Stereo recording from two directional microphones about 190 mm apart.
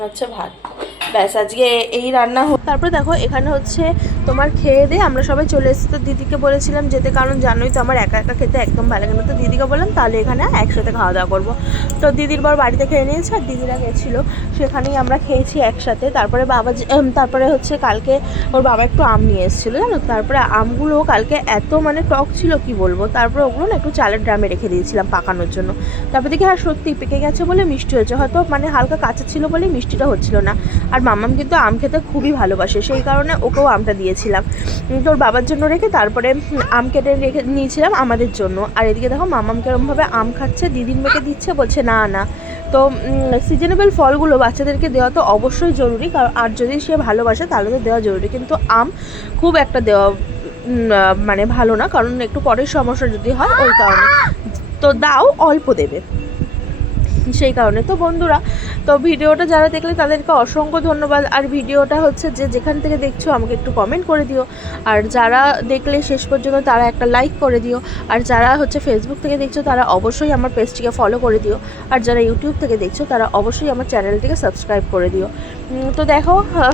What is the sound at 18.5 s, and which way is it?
Speech, 30° left (ahead or behind).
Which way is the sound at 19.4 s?
10° left (ahead or behind).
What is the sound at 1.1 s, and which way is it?
A woman's voice, 5° left (ahead or behind).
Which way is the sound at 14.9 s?
10° left (ahead or behind).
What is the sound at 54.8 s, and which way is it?
Speech, 5° left (ahead or behind).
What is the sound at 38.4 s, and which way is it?
Speech, 5° left (ahead or behind).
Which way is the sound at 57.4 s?
5° left (ahead or behind).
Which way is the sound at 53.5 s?
20° left (ahead or behind).